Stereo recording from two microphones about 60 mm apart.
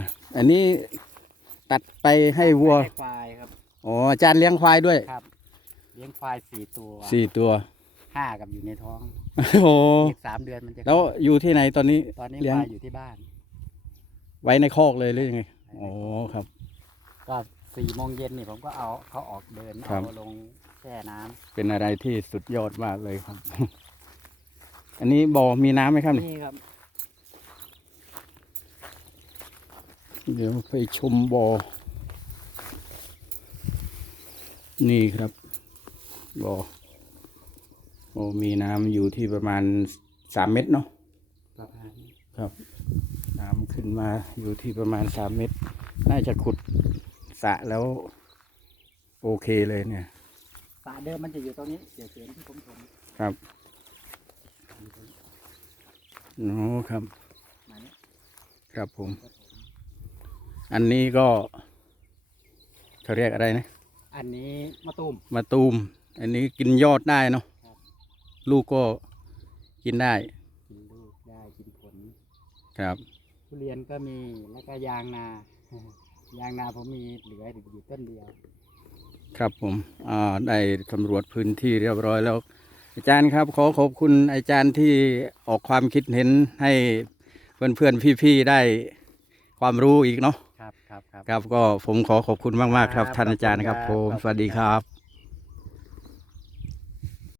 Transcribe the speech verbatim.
อันนี้ตัดไปให้วัวควายครับอ๋ออาจารย์เลี้ยงควายด้วยครับเลี้ยงควายสี่ตัวสี่ตัวห้ากับอยู่ในท้องโอ้อีกสามเดือนมันจะแล้วอยู่ที่ไหนตอนนี้ตอนนี้ควายอยู่ที่บ้านไว้ในคอกเลยหรือยังไงอ๋อครับก็สี่โมงเย็นนี่ผมก็เอาเขาออกเดินเอาลงแช่น้ำเป็นอะไรที่สุดยอดมากเลยครับอันนี้บ่อมีน้ำไหมครับนี่ครับเดี๋ยวไปชมบ่อนี่ครับบ่อโอ้มีน้ำอยู่ที่ประมาณสามเมตรเนาะประมาณนี้ครับน้ำขึ้นมาอยู่ที่ประมาณสามเมตรน่าจะขุดสระแล้วโอเคเลยเนี่ยสระเดิมมันจะอยู่ตรงนี้เดี๋ยวเสียงที่ผมชมครับโอ้ครับครับผมอันนี้ก็เขาเรียกอะไรนะอันนี้มะตูมมะตูมอันนี้กินยอดได้เนาะลูกก็กินได้กินลูกได้กินผลครับทุเรียนก็มีแล้วก็ยางนายางนาผมมีเหลืออยู่ต้นเดียวครับผมอ่าได้สำรวจพื้นที่เรียบร้อยแล้วอาจารย์ครับขอขอบคุณอาจารย์ที่ออกความคิดเห็นให้เพื่อนเพื่อนพี่ๆได้ความรู้อีกเนาะครับครับครับครับก็ผมขอขอบคุณมากๆครับท่านอาจารย์ครับผมสวัสดีครับ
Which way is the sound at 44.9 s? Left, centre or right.
Centre.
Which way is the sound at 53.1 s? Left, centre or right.
Centre.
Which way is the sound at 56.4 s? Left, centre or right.
Right.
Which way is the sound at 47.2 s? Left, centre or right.
Left.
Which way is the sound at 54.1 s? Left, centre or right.
Left.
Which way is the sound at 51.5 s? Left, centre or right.
Centre.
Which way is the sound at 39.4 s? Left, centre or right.
Left.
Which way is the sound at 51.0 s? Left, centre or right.
Centre.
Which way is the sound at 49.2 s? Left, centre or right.
Left.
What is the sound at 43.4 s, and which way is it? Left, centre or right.
Speech, left.